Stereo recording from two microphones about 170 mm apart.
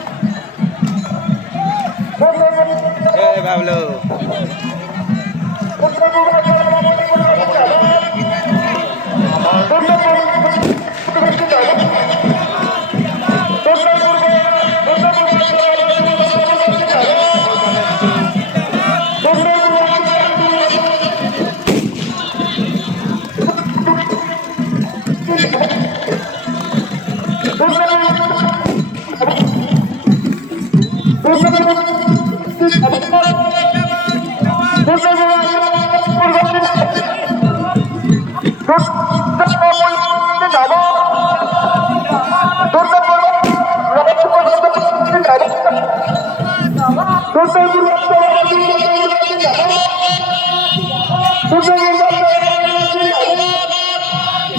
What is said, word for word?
Eh Pablo.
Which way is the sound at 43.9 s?
5° left (ahead or behind).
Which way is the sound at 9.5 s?
50° left (ahead or behind).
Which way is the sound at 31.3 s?
35° left (ahead or behind).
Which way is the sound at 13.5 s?
45° left (ahead or behind).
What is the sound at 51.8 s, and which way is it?
Music, 65° right (ahead or behind).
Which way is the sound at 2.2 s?
55° left (ahead or behind).